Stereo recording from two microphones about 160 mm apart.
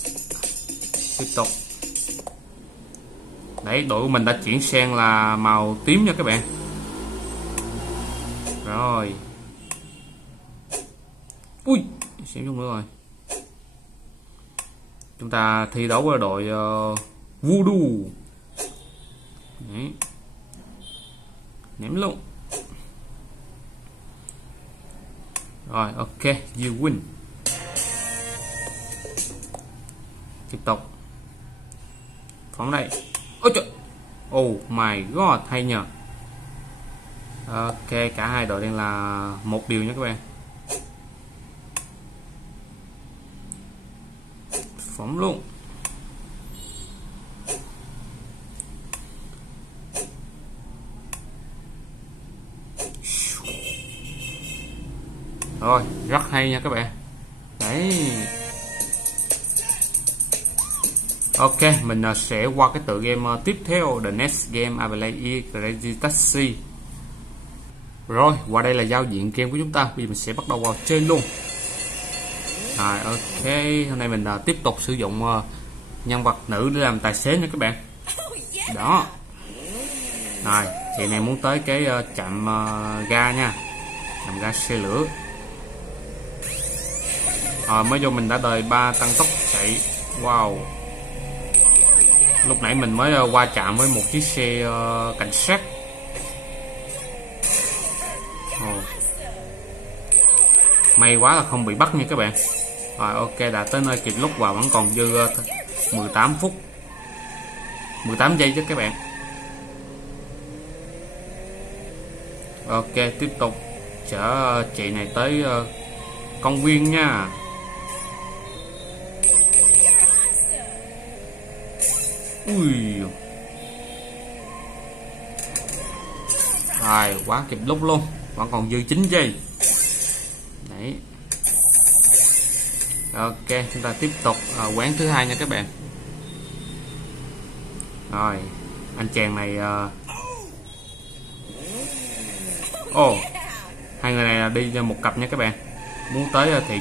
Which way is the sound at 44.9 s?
15° right (ahead or behind).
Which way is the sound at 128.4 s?
20° right (ahead or behind).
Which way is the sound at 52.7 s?
15° right (ahead or behind).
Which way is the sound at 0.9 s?
10° right (ahead or behind).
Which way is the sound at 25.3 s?
10° right (ahead or behind).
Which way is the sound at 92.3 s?
15° right (ahead or behind).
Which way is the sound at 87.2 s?
15° right (ahead or behind).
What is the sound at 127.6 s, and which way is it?
A man's voice, 30° right (ahead or behind).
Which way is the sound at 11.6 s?
10° right (ahead or behind).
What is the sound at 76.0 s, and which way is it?
Speech, 25° right (ahead or behind).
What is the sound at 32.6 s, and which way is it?
Speech, 10° right (ahead or behind).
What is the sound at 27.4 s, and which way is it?
Music, 10° right (ahead or behind).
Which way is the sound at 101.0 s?
10° right (ahead or behind).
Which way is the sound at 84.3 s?
10° right (ahead or behind).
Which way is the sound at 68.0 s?
10° right (ahead or behind).